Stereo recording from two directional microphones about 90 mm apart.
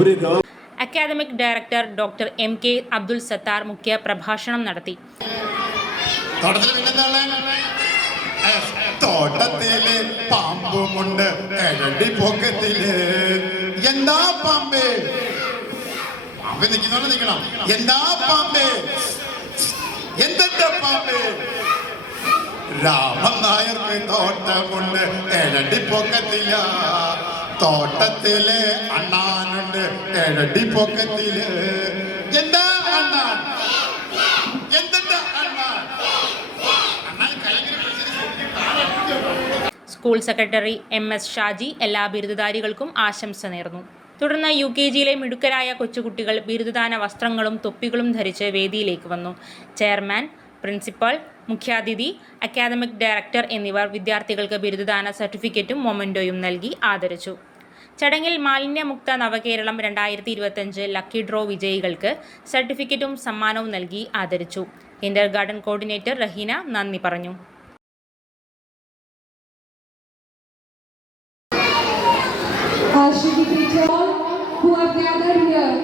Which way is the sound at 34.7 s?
30° right (ahead or behind).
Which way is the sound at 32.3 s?
30° right (ahead or behind).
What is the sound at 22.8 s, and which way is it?
A man's voice, 30° right (ahead or behind).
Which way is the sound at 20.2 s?
30° right (ahead or behind).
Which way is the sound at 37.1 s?
30° right (ahead or behind).